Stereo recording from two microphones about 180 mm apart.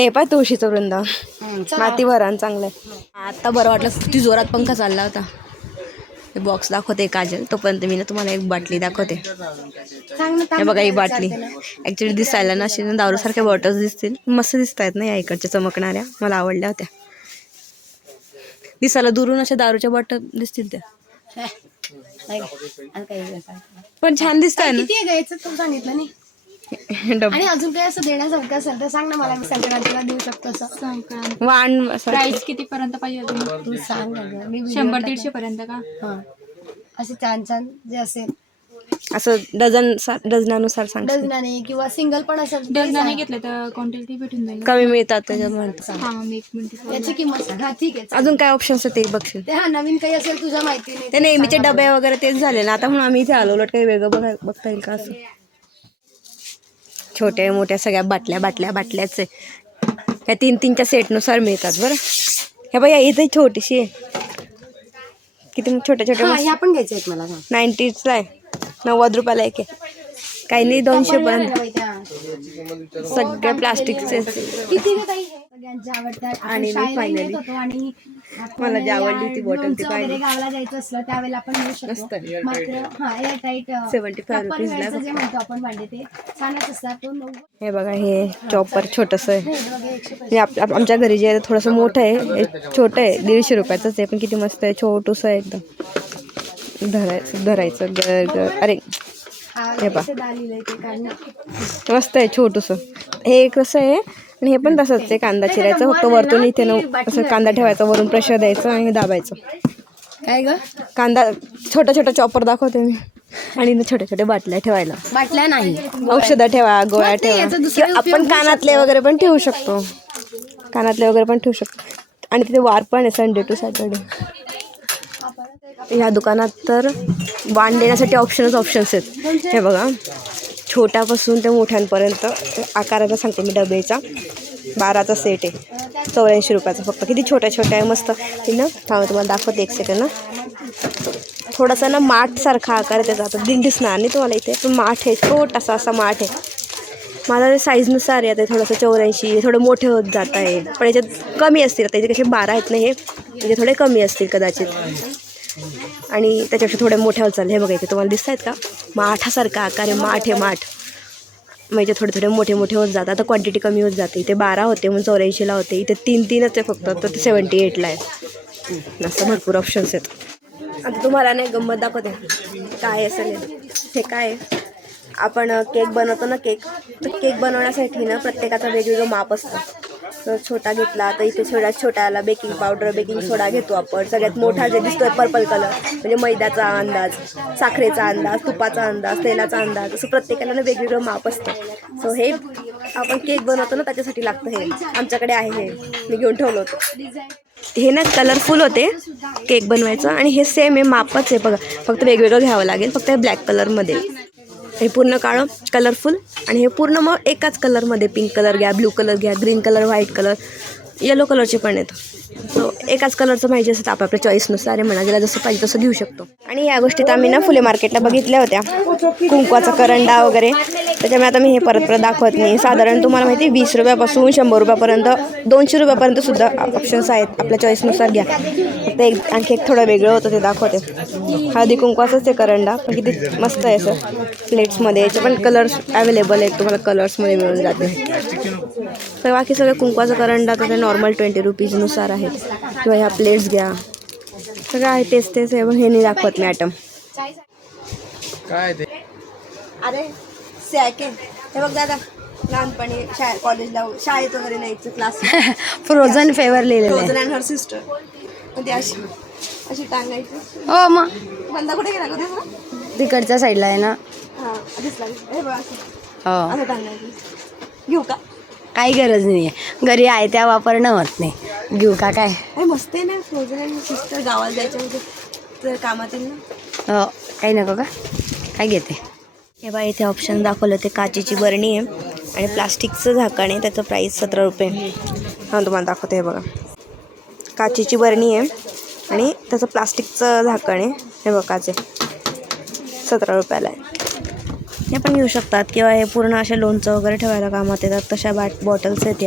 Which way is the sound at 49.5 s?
60° left (ahead or behind).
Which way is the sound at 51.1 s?
50° left (ahead or behind).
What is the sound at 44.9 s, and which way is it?
Speech, 5° left (ahead or behind).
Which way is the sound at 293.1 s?
5° right (ahead or behind).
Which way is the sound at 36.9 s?
65° left (ahead or behind).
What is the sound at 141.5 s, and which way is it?
Speech, 10° right (ahead or behind).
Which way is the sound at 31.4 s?
30° right (ahead or behind).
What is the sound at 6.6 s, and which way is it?
Speech, 20° left (ahead or behind).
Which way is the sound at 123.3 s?
10° left (ahead or behind).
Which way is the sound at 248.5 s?
55° left (ahead or behind).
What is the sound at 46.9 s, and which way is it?
Speech, 60° left (ahead or behind).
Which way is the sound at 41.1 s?
65° left (ahead or behind).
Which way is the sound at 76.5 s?
15° right (ahead or behind).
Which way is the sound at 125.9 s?
15° right (ahead or behind).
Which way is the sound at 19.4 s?
45° left (ahead or behind).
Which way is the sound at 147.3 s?
10° right (ahead or behind).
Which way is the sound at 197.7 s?
10° right (ahead or behind).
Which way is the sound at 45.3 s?
25° left (ahead or behind).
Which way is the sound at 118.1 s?
10° left (ahead or behind).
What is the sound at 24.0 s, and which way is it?
A woman's voice, 45° left (ahead or behind).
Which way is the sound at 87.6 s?
5° right (ahead or behind).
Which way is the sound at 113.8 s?
5° right (ahead or behind).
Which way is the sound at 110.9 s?
Centre (ahead or behind).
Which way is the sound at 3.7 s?
40° left (ahead or behind).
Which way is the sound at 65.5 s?
10° right (ahead or behind).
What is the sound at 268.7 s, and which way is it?
A woman's voice, 5° right (ahead or behind).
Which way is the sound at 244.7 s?
Centre (ahead or behind).